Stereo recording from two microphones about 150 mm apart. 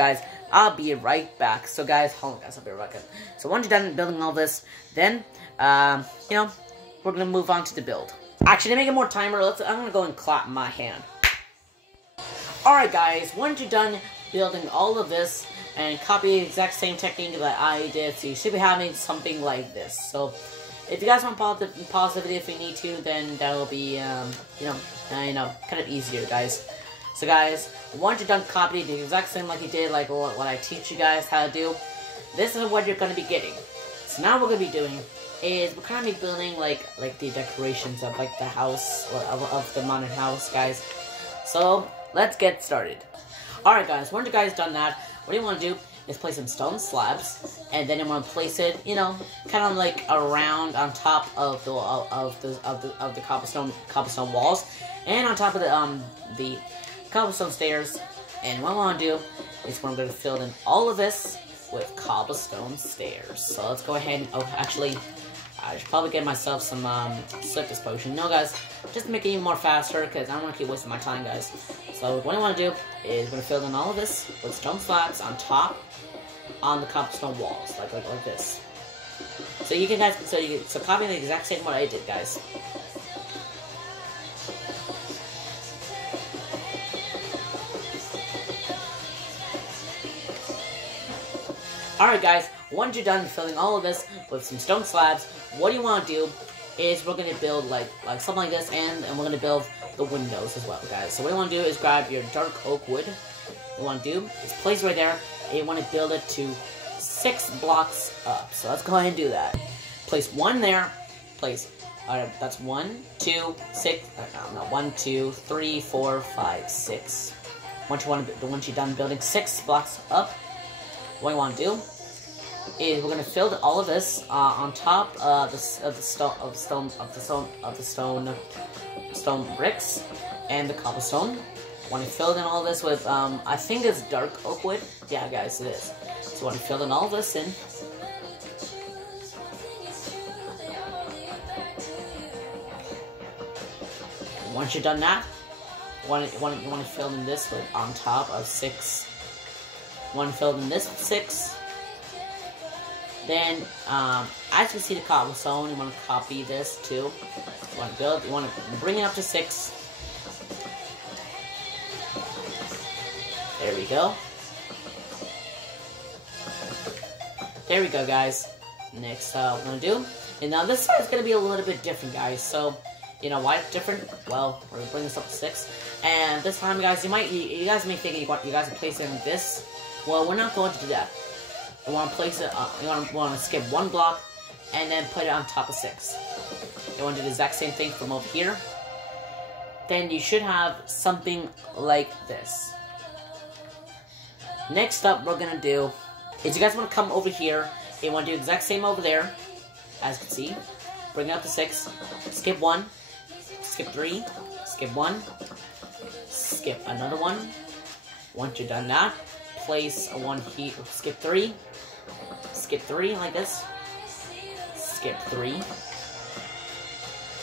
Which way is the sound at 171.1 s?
35° right (ahead or behind).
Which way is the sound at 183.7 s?
40° right (ahead or behind).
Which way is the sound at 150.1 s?
40° right (ahead or behind).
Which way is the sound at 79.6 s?
40° right (ahead or behind).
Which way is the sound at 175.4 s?
40° right (ahead or behind).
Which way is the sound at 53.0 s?
30° right (ahead or behind).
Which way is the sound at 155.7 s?
40° right (ahead or behind).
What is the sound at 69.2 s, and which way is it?
Speech, 40° right (ahead or behind).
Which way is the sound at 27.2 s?
25° right (ahead or behind).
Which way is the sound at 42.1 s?
30° right (ahead or behind).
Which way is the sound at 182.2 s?
40° right (ahead or behind).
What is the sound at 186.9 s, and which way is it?
A woman's voice, 35° right (ahead or behind).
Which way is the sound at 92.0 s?
40° right (ahead or behind).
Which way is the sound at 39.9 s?
40° right (ahead or behind).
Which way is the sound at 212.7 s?
40° right (ahead or behind).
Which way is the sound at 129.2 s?
35° right (ahead or behind).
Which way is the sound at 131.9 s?
30° right (ahead or behind).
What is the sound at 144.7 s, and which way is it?
Speech, 40° right (ahead or behind).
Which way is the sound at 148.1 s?
35° right (ahead or behind).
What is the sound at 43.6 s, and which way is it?
A man's voice, 35° right (ahead or behind).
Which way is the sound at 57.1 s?
30° right (ahead or behind).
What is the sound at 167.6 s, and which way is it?
Speech, 40° right (ahead or behind).